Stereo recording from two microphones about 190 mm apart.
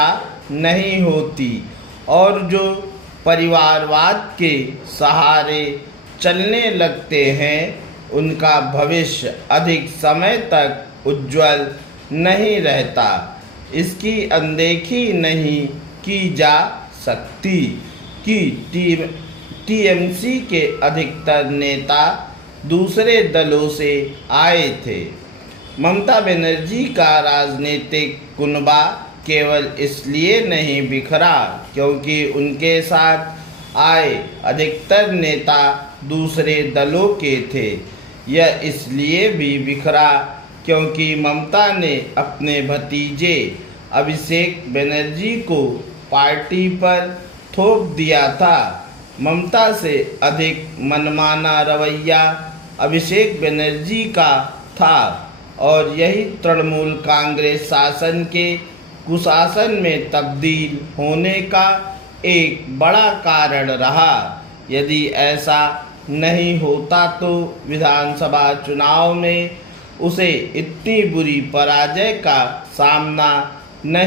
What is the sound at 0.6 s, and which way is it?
A man's voice, 55° right (ahead or behind).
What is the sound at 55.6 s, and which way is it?
A man's voice, 55° right (ahead or behind).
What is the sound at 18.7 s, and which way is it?
A man's voice, 55° right (ahead or behind).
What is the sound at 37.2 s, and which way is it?
A man's voice, 55° right (ahead or behind).